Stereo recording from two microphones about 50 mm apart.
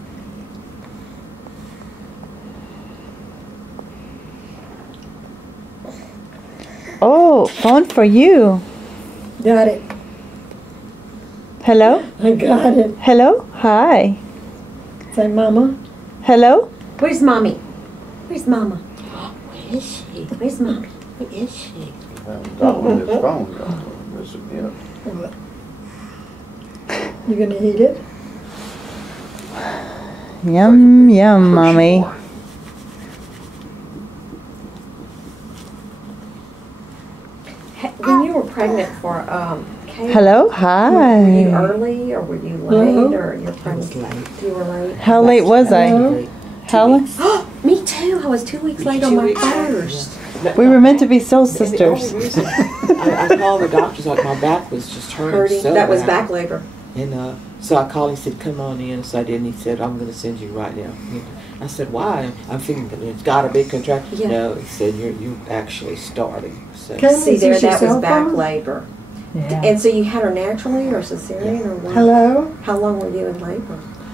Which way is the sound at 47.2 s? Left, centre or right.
Centre.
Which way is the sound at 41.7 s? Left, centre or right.
Centre.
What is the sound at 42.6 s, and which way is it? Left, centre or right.
A child's voice, centre.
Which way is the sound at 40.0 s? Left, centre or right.
Centre.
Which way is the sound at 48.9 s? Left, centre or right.
Centre.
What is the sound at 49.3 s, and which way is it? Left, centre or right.
Speech, centre.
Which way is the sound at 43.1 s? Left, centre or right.
Centre.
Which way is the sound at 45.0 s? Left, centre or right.
Centre.